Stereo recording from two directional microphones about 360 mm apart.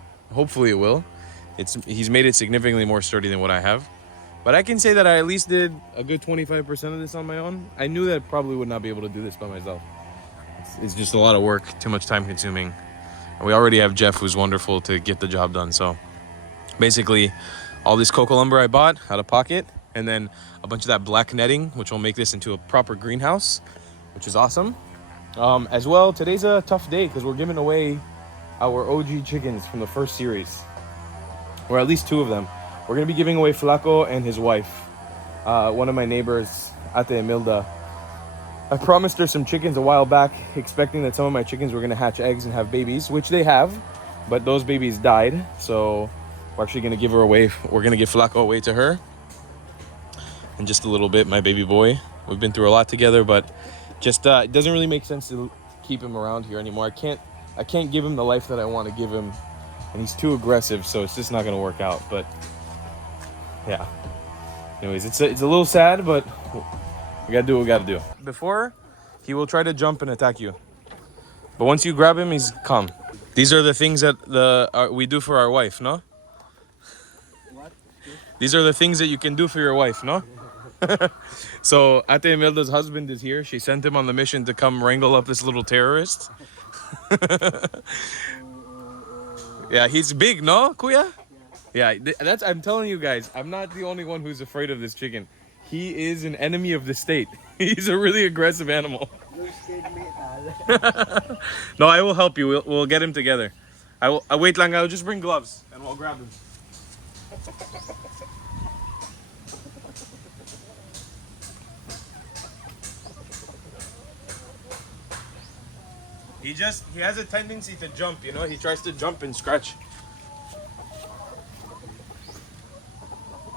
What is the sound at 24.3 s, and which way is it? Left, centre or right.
Speech, right.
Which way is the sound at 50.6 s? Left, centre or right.
Centre.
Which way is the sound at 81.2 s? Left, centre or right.
Centre.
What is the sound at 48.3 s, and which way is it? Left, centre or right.
Speech, right.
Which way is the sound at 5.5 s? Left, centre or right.
Centre.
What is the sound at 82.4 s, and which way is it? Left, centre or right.
Speech, centre.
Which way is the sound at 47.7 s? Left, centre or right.
Right.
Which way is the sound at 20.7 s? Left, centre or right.
Centre.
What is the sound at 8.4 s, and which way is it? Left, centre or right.
Speech, centre.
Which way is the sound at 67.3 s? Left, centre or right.
Centre.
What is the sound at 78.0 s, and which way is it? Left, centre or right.
Speech, centre.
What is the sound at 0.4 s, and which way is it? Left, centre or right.
Speech, right.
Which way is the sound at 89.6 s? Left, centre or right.
Centre.